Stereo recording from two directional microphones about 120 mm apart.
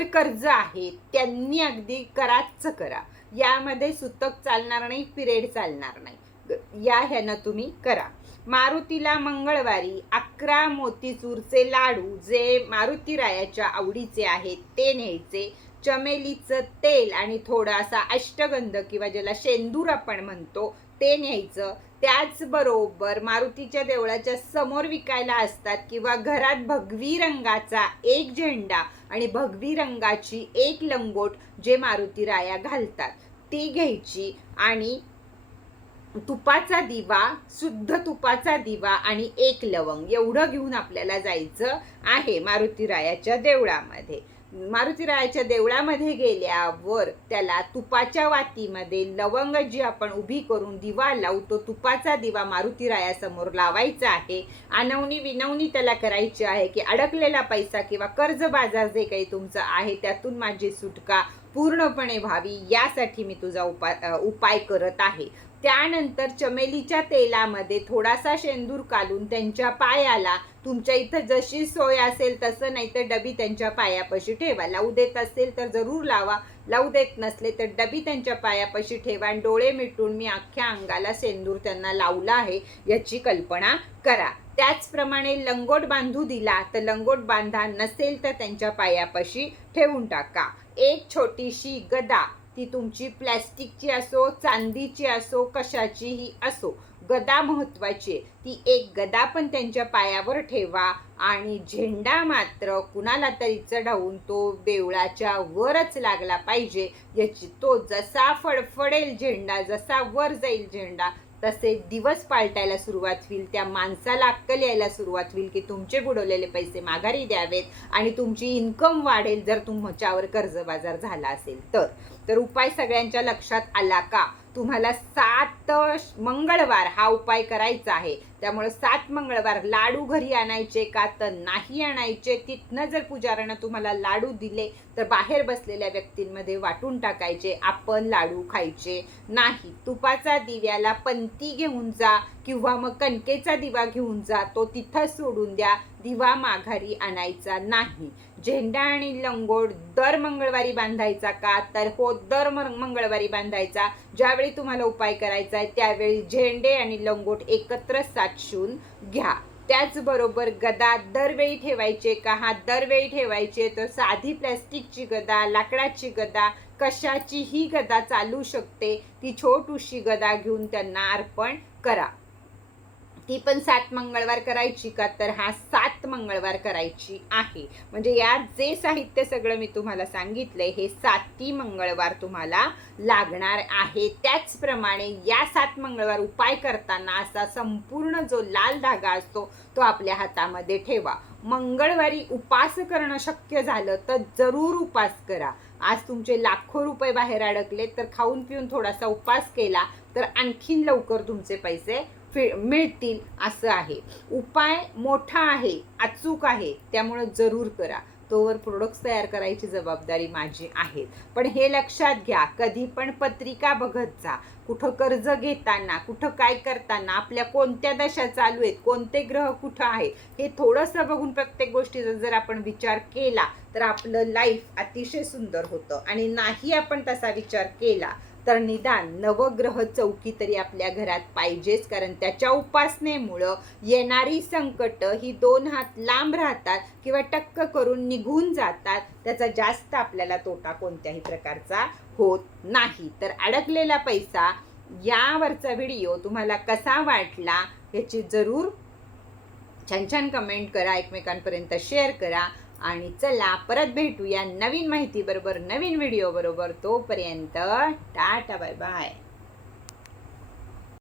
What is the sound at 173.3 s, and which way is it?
A woman's voice, 20° left (ahead or behind).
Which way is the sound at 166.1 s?
15° left (ahead or behind).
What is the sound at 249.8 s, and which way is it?
A woman's voice, 15° left (ahead or behind).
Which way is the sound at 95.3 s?
15° left (ahead or behind).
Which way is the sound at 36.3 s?
15° left (ahead or behind).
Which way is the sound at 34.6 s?
15° left (ahead or behind).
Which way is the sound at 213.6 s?
15° left (ahead or behind).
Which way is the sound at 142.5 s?
20° left (ahead or behind).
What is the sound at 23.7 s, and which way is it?
A woman's voice, 20° left (ahead or behind).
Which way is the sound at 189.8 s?
15° left (ahead or behind).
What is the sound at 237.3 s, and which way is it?
A woman's voice, 15° left (ahead or behind).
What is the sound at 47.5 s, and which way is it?
A woman's voice, 15° left (ahead or behind).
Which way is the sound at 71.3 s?
15° left (ahead or behind).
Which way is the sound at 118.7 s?
15° left (ahead or behind).